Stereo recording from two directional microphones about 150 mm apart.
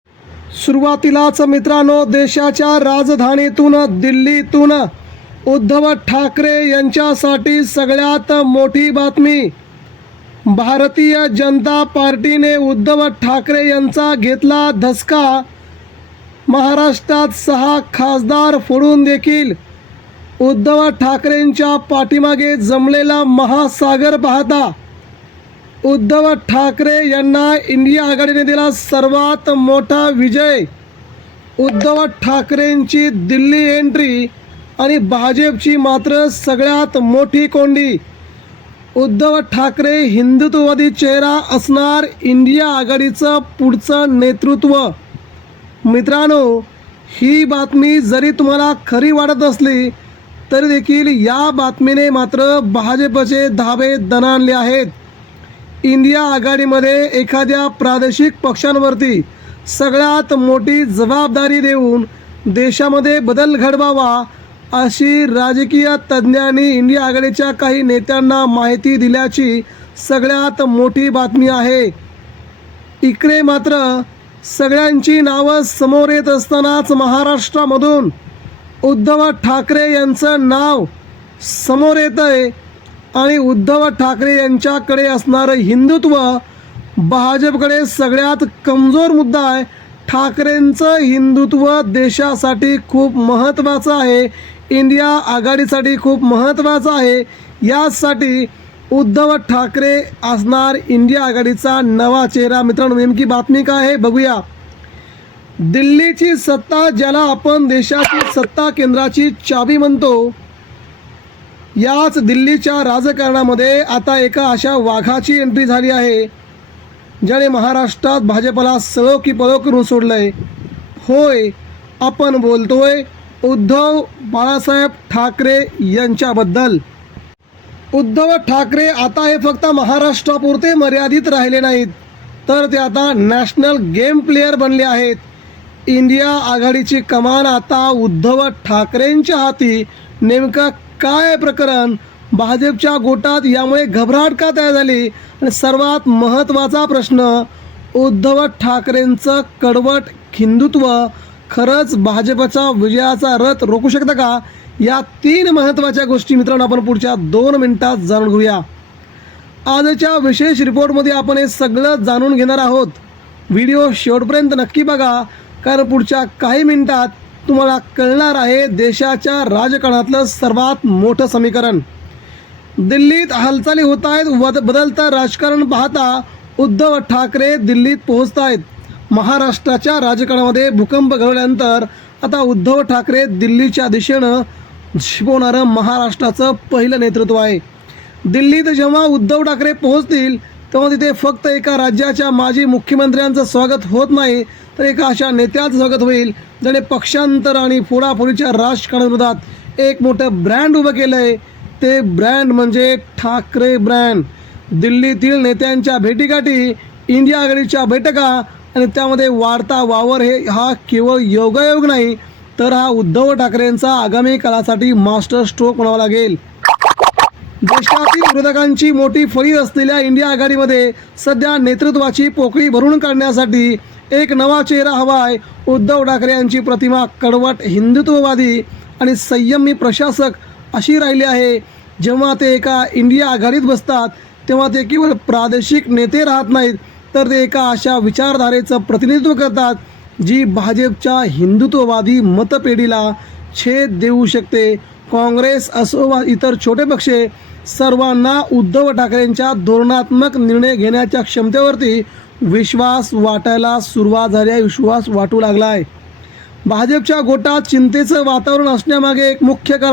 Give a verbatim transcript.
सुरुवातीलाच मित्रांनो, देशाच्या राजधानीतून दिल्लीतून उद्धव ठाकरे यांच्यासाठी सगळ्यात मोठी बातमी। भारतीय जनता पार्टीने उद्धव ठाकरे यांचा घेतला धसका। महाराष्ट्रात सहा खासदार फोडून देखील उद्धव ठाकरेंच्या पाठीमागे जमलेला महासागर पाहता उद्धव ठाकरे यांना इंडिया आघाडीने दिला सर्वात मोठा विजय। उद्धव ठाकरेंची दिल्ली एंट्री आणि भाजपची मात्र सगळ्यात मोठी कोंडी। उद्धव ठाकरे हिंदुत्ववादी चेहरा असणार इंडिया आघाडीचं पुढचं नेतृत्व। मित्रांनो, ही बातमी जरी तुम्हाला खरी वाटत असली तरी देखील या बातमीने मात्र भाजपचे धाबे दणाणले आहेत। इंडिया आघाडीमध्ये एखाद्या प्रादेशिक पक्षांवरती सगळ्यात मोठी जबाबदारी देऊन देशामध्ये बदल घडवावा अशी राजकीय तज्ज्ञांनी इंडिया आघाडीच्या काही नेत्यांना माहिती दिल्याची सगळ्यात मोठी बातमी आहे। इकडे मात्र सगळ्यांची नावं समोर येत असतानाच महाराष्ट्रामधून उद्धव ठाकरे यांचं नाव समोर येतंय आणि उद्धव ठाकरे यांच्याकडे असणारं हिंदुत्व भाजपकडे सगळ्यात कमजोर मुद्दा आहे। ठाकरेंचं हिंदुत्व देशासाठी खूप महत्त्वाचं आहे, इंडिया आघाडीसाठी खूप महत्त्वाचं आहे। यासाठी उद्धव ठाकरे असणार इंडिया आघाडीचा नवा चेहरा। मित्रांनो, नेमकी बातमी काय आहे बघूया। दिल्लीची सत्ता, ज्याला आपण देशाची सत्ता केंद्राची चाबी म्हणतो, याच दिल्लीच्या राजकारणामध्ये आता एका अशा वाघाची एंट्री झाली आहे ज्याने महाराष्ट्रात भाजपला सळो की पळो करून सोडलंय। होय, आपण बोलतोय उद्धव बाळासाहेब ठाकरे यांच्याबद्दल। उद्धव ठाकरे आता हे फक्त महाराष्ट्रापुरते मर्यादित राहिले नाहीत, तर ते आता नॅशनल गेम प्लेयर बनले आहेत। इंडिया आघाडीची कमान आता उद्धव ठाकरेंच्या हाती। नेमकं काय प्रकरण, भाजपच्या गोटात यामुळे घबराट का तयार झाली, आणि सर्वात महत्त्वाचा प्रश्न, उद्धव ठाकरेंचं कडवट हिंदुत्व खरंच भाजपचा विजयाचा रथ रोखू शकतं का? या तीन महत्त्वाच्या गोष्टी मित्रांनो आपण पुढच्या दोन मिनिटात जाणून घेऊया। आजच्या विशेष रिपोर्टमध्ये आपण हे सगळं जाणून घेणार आहोत। व्हिडिओ शेवटपर्यंत नक्की बघा, कारण पुढच्या काही मिनिटात तुम्हाला कळणार आहे देशाच्या राजकारणातलं सर्वात मोठं समीकरण। दिल्लीत हालचाली होत आहेत। वद बदलतं राजकारण पाहता उद्धव ठाकरे दिल्लीत पोहोचत आहेत। महाराष्ट्राच्या राजकारणामध्ये भूकंप घडवल्यानंतर आता उद्धव ठाकरे दिल्लीच्या दिशेनं शिकवणारं महाराष्ट्राचं पहिलं नेतृत्व आहे। दिल्लीत जेव्हा उद्धव ठाकरे पोहोचतील तेव्हा तिथे फक्त एका राज्याच्या माजी मुख्यमंत्र्यांचं स्वागत होत नाही, तर एका अशा नेत्याचं स्वागत होईल ज्याने पक्षांतर आणि फोडाफोडीच्या राजकारणाविरोधात एक मोठं ब्रँड उभं केलं आहे। ते ब्रँड म्हणजे ठाकरे ब्रँड। दिल्लीतील नेत्यांच्या भेटीगाठी, इंडिया आघाडीच्या बैठका आणि त्यामध्ये वाढता वावर हे हा केवळ योगायोग नाही, तर हा उद्धव ठाकरेंचा आगामी काळासाठी मास्टर स्ट्रोक म्हणावा लागेल। देशातील विरोधकांची मोठी फळी असलेल्या इंडिया आघाडीमध्ये सध्या नेतृत्वाची पोकळी भरून काढण्यासाठी एक नवा चेहरा हवा आहे। उद्धव ठाकरे यांची प्रतिमा कडवट हिंदुत्ववादी आणि संयमी प्रशासक अशी राहिली आहे। जेव्हा ते एका इंडिया आघाडीत बसतात तेव्हा ते केवळ प्रादेशिक नेते राहत नाहीत, तर ते एका अशा विचारधारेचं प्रतिनिधित्व करतात जी भाजपच्या हिंदुत्ववादी मतपेढीला छेद देऊ शकते। काँग्रेस असो वा इतर छोटे पक्ष, सर्वांना उद्धव ठाकरेंच्या धोरणात्मक निर्णय घेण्याच्या क्षमतेवरती विश्वास वाटायला सुरुवात झाली आहे, विश्वास वाटू लागला आहे। भाजपच्या गोटात चिंतेचं वातावरण असण्यामागे एक मुख्य कारण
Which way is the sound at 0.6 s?
35° left (ahead or behind).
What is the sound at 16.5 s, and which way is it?
Speech, 35° left (ahead or behind).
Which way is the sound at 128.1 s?
45° left (ahead or behind).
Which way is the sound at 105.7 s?
40° left (ahead or behind).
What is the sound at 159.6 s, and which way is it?
Speech, 40° left (ahead or behind).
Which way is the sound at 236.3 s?
40° left (ahead or behind).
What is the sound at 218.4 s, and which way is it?
Speech, 40° left (ahead or behind).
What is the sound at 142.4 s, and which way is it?
Speech, 40° left (ahead or behind).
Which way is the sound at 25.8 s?
35° left (ahead or behind).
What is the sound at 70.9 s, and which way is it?
Speech, 35° left (ahead or behind).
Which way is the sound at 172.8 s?
40° left (ahead or behind).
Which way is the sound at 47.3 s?
35° left (ahead or behind).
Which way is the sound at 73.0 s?
35° left (ahead or behind).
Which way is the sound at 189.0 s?
40° left (ahead or behind).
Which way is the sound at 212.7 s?
45° left (ahead or behind).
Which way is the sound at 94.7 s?
35° left (ahead or behind).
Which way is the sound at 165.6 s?
40° left (ahead or behind).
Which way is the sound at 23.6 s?
35° left (ahead or behind).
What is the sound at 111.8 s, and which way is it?
Speech, 45° left (ahead or behind).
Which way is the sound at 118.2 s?
40° left (ahead or behind).